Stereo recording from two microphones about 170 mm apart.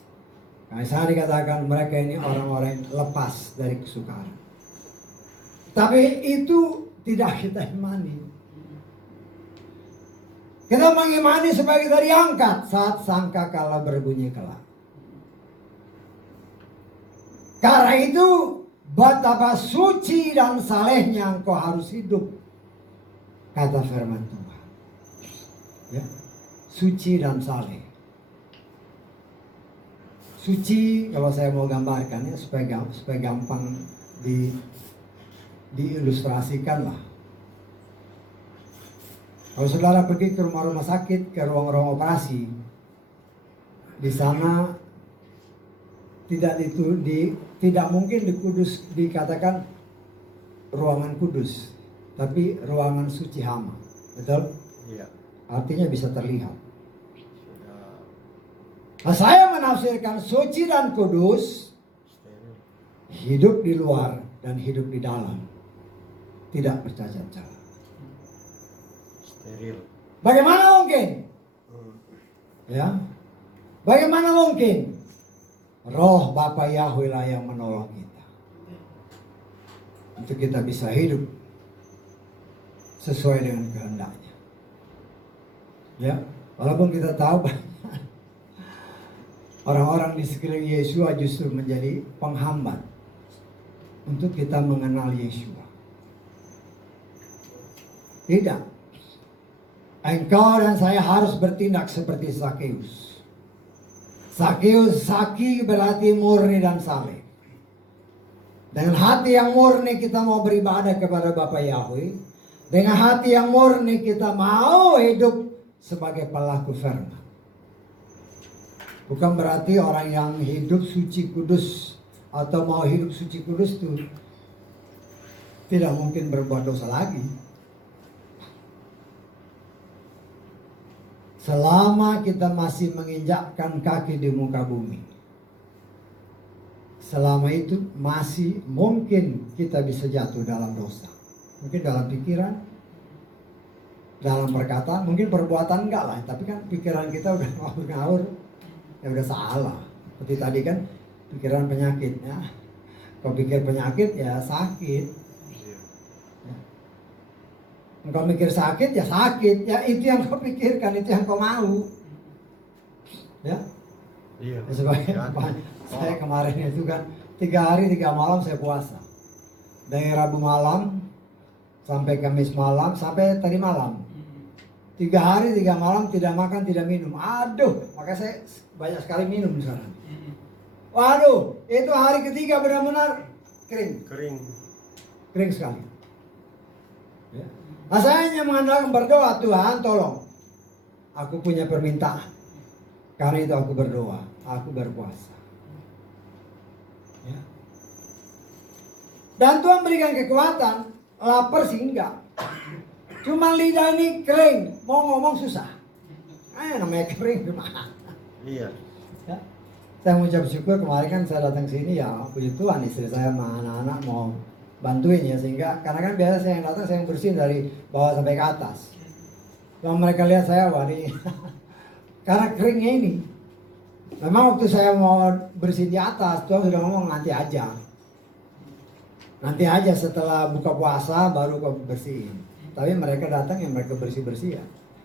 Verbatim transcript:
Nah, saya dikatakan mereka ini orang-orang yang lepas dari kesukaran. Tapi itu tidak kita imani. Kita mengimani supaya kita diangkat saat sangkakala berbunyi kelak. Karena itu betapa suci dan salehnya engkau harus hidup, kata firman Tuhan. Ya, suci dan saleh. Suci, kalau saya mau gambarkan ya supaya, supaya gampang di, diilustrasikan lah. Kalau saudara pergi ke rumah-rumah sakit, ke ruang-ruang operasi, di sana tidak itu di tidak mungkin di kudus dikatakan ruangan kudus, tapi ruangan suci hama, betul? Iya. Artinya bisa terlihat. Nah, saya menafsirkan suci dan kudus, hidup di luar dan hidup di dalam, tidak bercacat celah. Steril. Bagaimana mungkin? Ya, bagaimana mungkin? Roh Bapa Yahweh lah yang menolong kita, untuk kita bisa hidup sesuai dengan kehendaknya. Ya, walaupun kita tahu orang-orang di sekeliling Yesua justru menjadi penghambat untuk kita mengenal Yesua. Tidak. Engkau dan saya harus bertindak seperti Zakeus. Zakeus, Zaki berarti murni dan saleh. Dengan hati yang murni kita mau beribadah kepada Bapa Yahweh. Dengan hati yang murni kita mau hidup sebagai pelaku firman. Bukan berarti orang yang hidup suci kudus atau mau hidup suci kudus itu tidak mungkin berbuat dosa lagi. Selama kita masih menginjakkan kaki di muka bumi, selama itu masih mungkin kita bisa jatuh dalam dosa. Mungkin dalam pikiran, dalam perkataan, mungkin perbuatan enggak lah. Tapi kan pikiran kita udah ngawur-ngawur. Ya udah salah. Seperti tadi kan pikiran penyakit ya. Kau pikir penyakit ya sakit. Ya. Engkau mikir sakit ya sakit. Ya itu yang kau pikirkan, itu yang kau mau. Ya. Iya. Ya, sebagai oh. Saya kemarin itu kan tiga hari tiga malam saya puasa. Dari Rabu malam sampai Kamis malam sampai tadi malam. Tiga hari, tiga malam tidak makan, tidak minum. Aduh, makanya saya banyak sekali minum sekarang. Waduh, itu hari ketiga benar-benar kering. Kering. Kering sekali. Ya. Nah, saya hanya mengandalkan berdoa, Tuhan tolong. Aku punya permintaan. Karena itu aku berdoa, aku berpuasa. Ya. Dan Tuhan berikan kekuatan, lapar sih enggak. Cuma lidah ini kering, mau ngomong susah. Ah, namanya kering gimana? Iya. Ya. Saya mengucap syukur kemarin kan saya datang sini ya, puji Tuhan istri saya sama anak-anak mau bantuin ya, sehingga karena kan biasa saya yang datang saya yang bersihin dari bawah sampai ke atas. Kalau mereka lihat saya wah ini karena keringnya ini. Memang waktu saya mau bersihin di atas, Tuhan sudah ngomong nanti aja. Nanti aja setelah buka puasa baru kau bersihin. Tapi mereka datang yang mereka bersih-bersih ya.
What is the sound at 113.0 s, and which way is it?
Speech, 40° right (ahead or behind).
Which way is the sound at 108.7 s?
50° right (ahead or behind).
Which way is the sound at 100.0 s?
45° right (ahead or behind).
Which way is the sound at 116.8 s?
50° right (ahead or behind).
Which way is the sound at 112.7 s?
55° right (ahead or behind).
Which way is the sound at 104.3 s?
50° right (ahead or behind).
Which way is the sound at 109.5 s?
40° right (ahead or behind).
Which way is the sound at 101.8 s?
Centre (ahead or behind).